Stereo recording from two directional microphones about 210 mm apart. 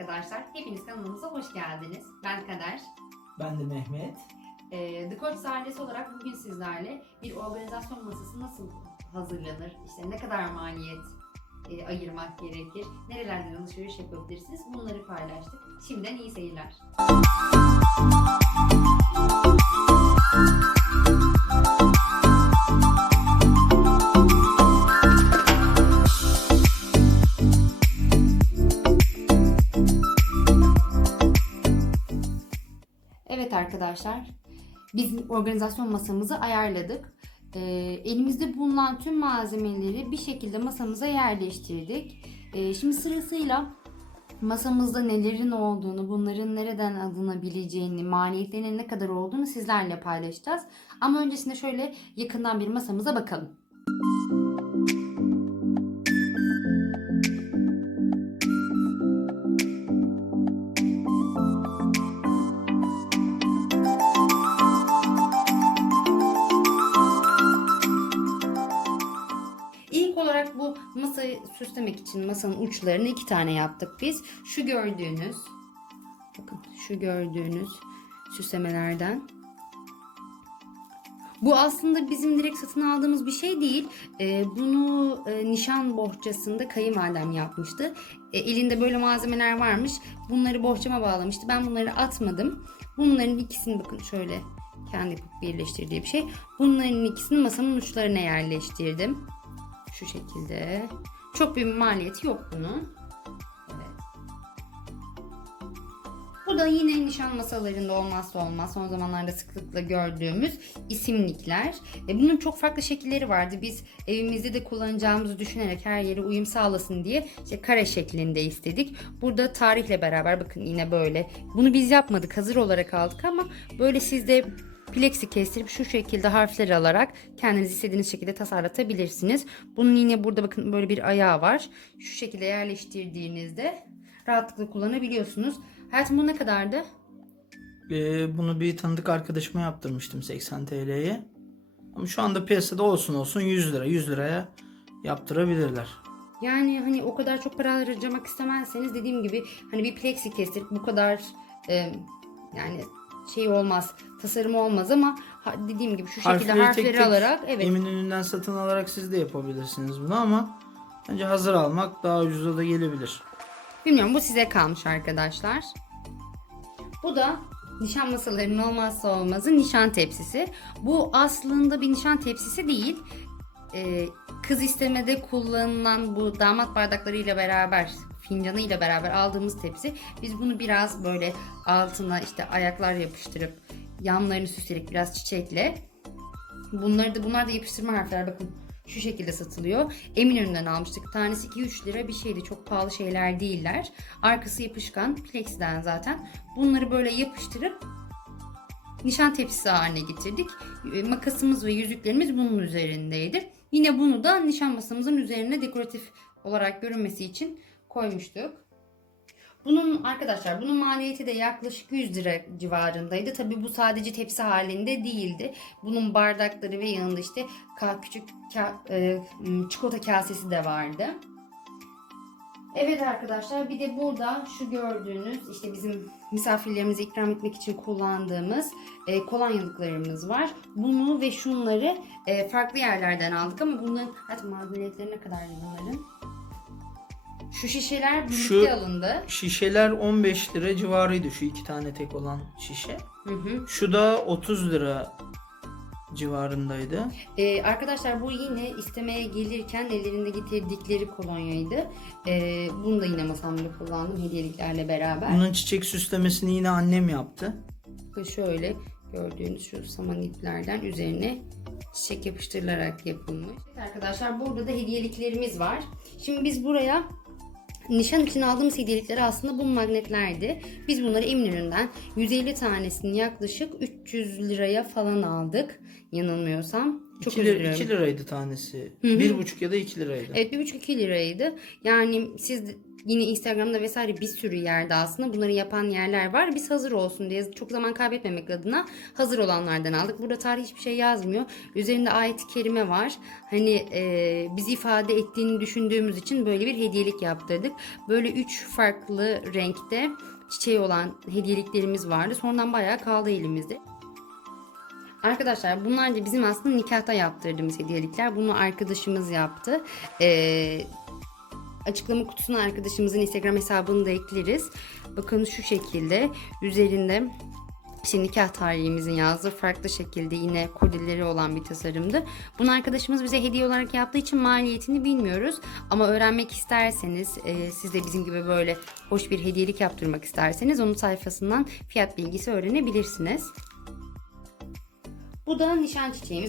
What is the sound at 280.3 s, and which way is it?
A woman's voice, 45° left (ahead or behind).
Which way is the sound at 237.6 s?
45° left (ahead or behind).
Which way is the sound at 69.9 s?
50° left (ahead or behind).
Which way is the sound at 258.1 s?
45° left (ahead or behind).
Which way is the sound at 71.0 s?
50° left (ahead or behind).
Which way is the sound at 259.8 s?
45° left (ahead or behind).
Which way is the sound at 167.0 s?
40° left (ahead or behind).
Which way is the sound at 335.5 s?
40° left (ahead or behind).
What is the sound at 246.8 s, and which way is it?
Speech, centre (ahead or behind).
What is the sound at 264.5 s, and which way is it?
A woman's voice, 45° left (ahead or behind).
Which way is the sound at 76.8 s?
40° left (ahead or behind).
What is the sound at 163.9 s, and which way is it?
Speech, 50° left (ahead or behind).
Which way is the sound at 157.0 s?
45° left (ahead or behind).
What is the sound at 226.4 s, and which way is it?
A woman's voice, 45° left (ahead or behind).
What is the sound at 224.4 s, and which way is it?
Speech, centre (ahead or behind).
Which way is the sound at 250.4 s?
40° left (ahead or behind).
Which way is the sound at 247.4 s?
40° left (ahead or behind).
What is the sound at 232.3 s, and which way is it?
A woman's voice, 50° left (ahead or behind).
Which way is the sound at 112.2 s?
45° left (ahead or behind).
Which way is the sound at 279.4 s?
5° left (ahead or behind).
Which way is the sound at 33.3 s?
25° left (ahead or behind).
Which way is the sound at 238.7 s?
45° left (ahead or behind).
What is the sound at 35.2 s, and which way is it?
A woman's voice, 20° left (ahead or behind).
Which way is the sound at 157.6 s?
Centre (ahead or behind).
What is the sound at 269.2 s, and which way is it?
A woman's voice, 40° left (ahead or behind).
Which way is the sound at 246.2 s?
Centre (ahead or behind).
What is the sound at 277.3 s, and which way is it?
Speech, 5° left (ahead or behind).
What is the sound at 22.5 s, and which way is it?
Music, centre (ahead or behind).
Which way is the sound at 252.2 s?
40° left (ahead or behind).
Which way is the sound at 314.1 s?
50° left (ahead or behind).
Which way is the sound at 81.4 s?
45° left (ahead or behind).